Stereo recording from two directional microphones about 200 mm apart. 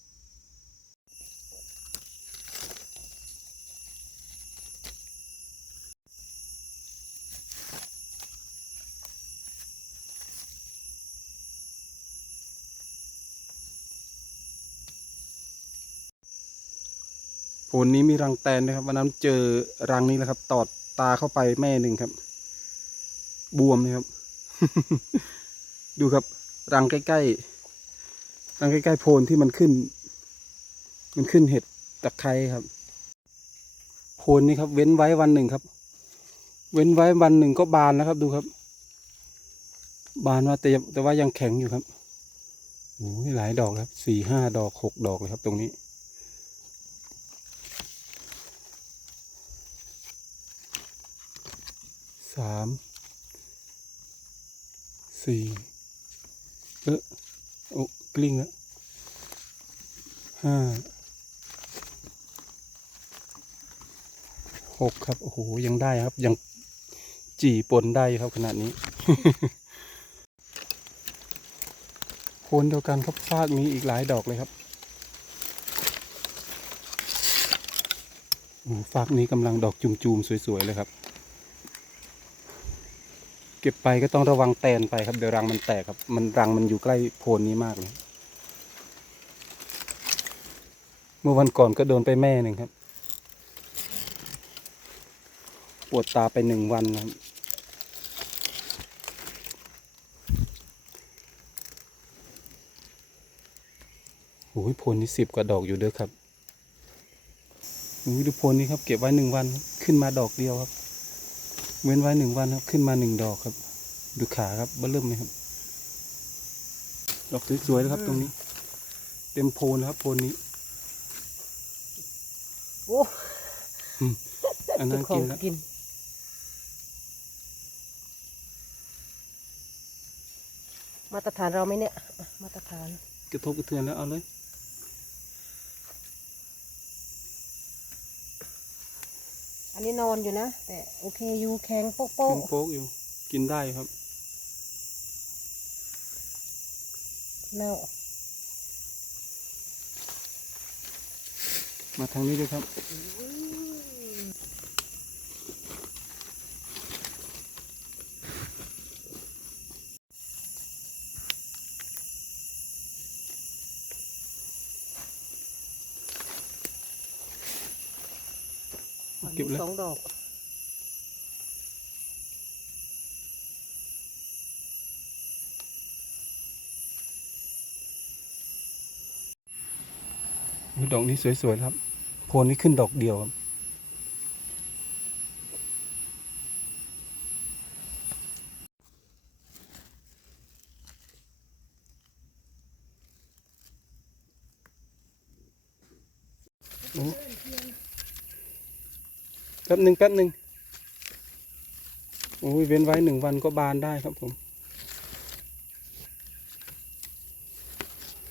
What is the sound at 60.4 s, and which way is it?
Speech, centre (ahead or behind).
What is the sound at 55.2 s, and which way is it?
Cricket, centre (ahead or behind).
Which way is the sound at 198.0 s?
50° left (ahead or behind).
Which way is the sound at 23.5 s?
Centre (ahead or behind).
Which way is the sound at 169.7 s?
15° right (ahead or behind).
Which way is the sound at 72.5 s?
Centre (ahead or behind).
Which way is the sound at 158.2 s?
60° right (ahead or behind).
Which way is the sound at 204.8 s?
55° left (ahead or behind).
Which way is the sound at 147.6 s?
30° left (ahead or behind).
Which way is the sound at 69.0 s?
Centre (ahead or behind).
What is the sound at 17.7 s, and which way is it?
Cricket, 5° right (ahead or behind).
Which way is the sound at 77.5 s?
25° left (ahead or behind).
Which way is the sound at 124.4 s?
15° right (ahead or behind).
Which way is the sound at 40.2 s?
Centre (ahead or behind).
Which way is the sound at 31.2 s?
10° right (ahead or behind).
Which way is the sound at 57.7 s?
Centre (ahead or behind).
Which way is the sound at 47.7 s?
30° left (ahead or behind).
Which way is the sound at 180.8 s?
Centre (ahead or behind).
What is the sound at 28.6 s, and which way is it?
Speech, 10° right (ahead or behind).